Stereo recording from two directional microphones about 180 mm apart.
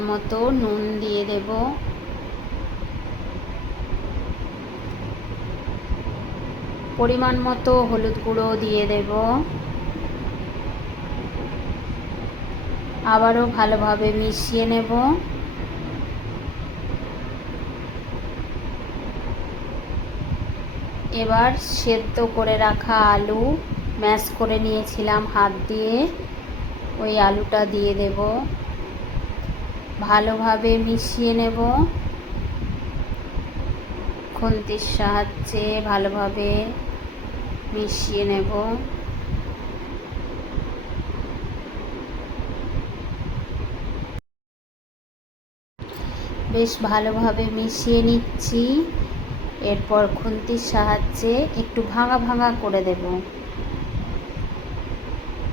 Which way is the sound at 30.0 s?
15° left (ahead or behind).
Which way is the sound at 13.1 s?
20° left (ahead or behind).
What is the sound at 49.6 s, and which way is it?
A woman's voice, 20° left (ahead or behind).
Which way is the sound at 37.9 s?
15° left (ahead or behind).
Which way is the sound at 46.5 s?
20° left (ahead or behind).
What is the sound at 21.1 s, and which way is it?
A woman's voice, 20° left (ahead or behind).